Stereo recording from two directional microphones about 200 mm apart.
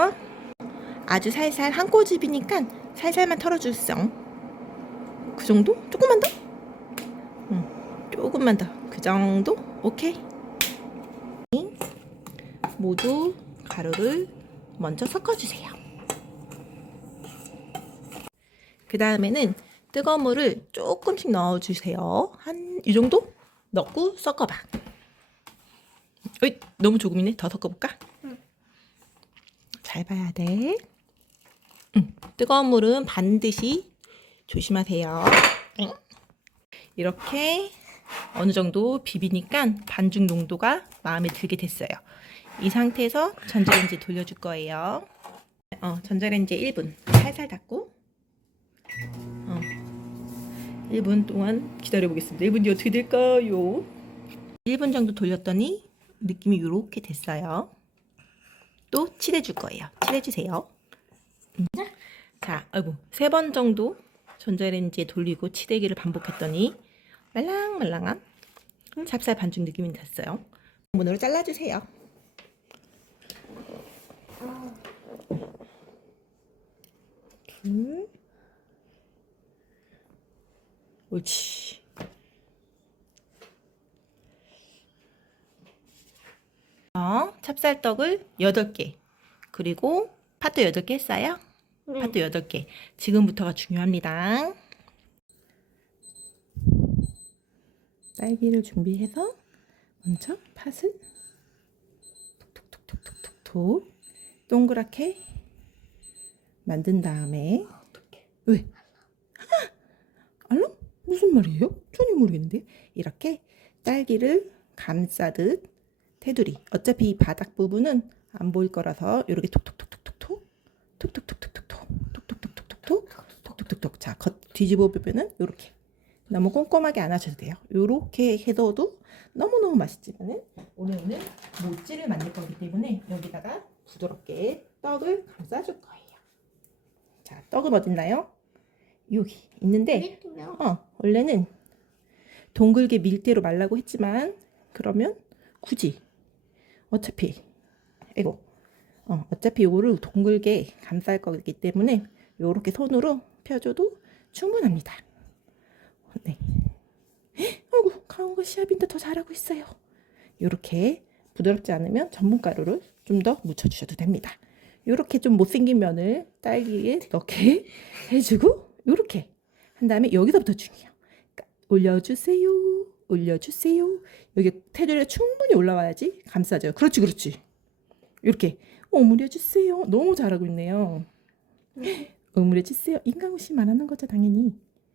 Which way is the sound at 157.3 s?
50° right (ahead or behind).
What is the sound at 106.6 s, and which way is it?
Speech, 45° right (ahead or behind).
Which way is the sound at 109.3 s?
50° right (ahead or behind).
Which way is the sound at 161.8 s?
40° right (ahead or behind).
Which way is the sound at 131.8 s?
25° right (ahead or behind).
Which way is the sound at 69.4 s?
10° right (ahead or behind).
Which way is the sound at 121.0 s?
45° right (ahead or behind).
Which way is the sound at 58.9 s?
Centre (ahead or behind).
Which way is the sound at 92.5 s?
5° right (ahead or behind).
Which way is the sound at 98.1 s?
60° right (ahead or behind).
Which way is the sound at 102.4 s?
55° right (ahead or behind).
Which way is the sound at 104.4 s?
45° right (ahead or behind).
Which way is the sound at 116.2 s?
50° right (ahead or behind).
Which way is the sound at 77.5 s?
35° left (ahead or behind).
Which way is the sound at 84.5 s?
40° left (ahead or behind).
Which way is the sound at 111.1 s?
45° right (ahead or behind).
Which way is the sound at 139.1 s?
40° right (ahead or behind).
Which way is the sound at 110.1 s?
50° right (ahead or behind).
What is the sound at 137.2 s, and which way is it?
Speech, 45° right (ahead or behind).